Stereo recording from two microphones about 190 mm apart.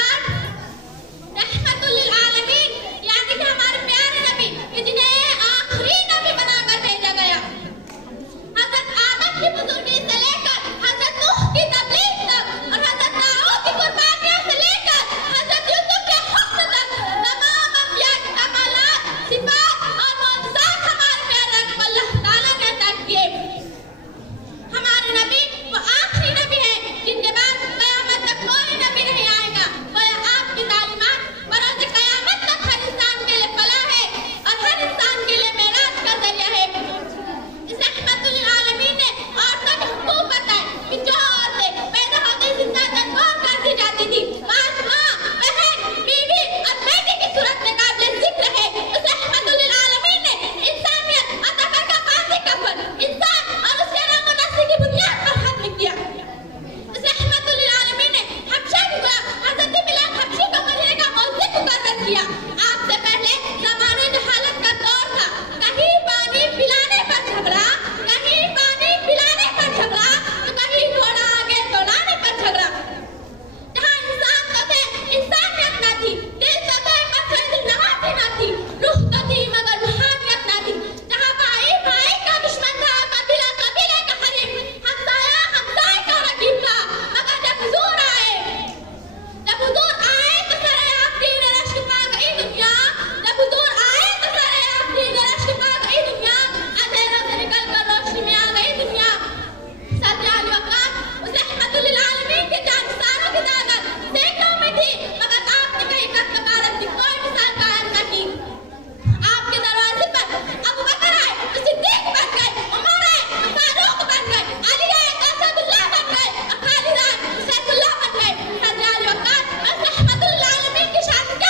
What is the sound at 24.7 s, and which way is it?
Music, 60° right (ahead or behind).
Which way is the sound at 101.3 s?
55° right (ahead or behind).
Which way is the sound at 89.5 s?
55° right (ahead or behind).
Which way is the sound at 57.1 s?
60° right (ahead or behind).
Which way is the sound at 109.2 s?
60° right (ahead or behind).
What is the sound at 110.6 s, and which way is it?
Snicker, 60° right (ahead or behind).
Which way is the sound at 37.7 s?
60° right (ahead or behind).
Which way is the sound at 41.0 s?
60° right (ahead or behind).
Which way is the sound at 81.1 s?
60° right (ahead or behind).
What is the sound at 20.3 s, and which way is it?
Music, 60° right (ahead or behind).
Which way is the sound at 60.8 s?
60° right (ahead or behind).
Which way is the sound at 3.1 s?
60° right (ahead or behind).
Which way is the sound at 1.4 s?
60° right (ahead or behind).